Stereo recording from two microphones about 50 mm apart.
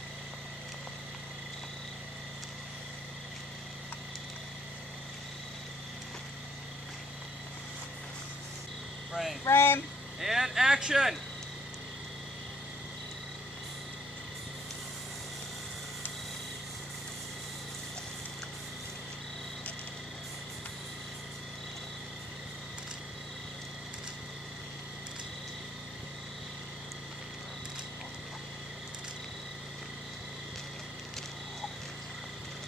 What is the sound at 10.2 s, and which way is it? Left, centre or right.
Speech, centre.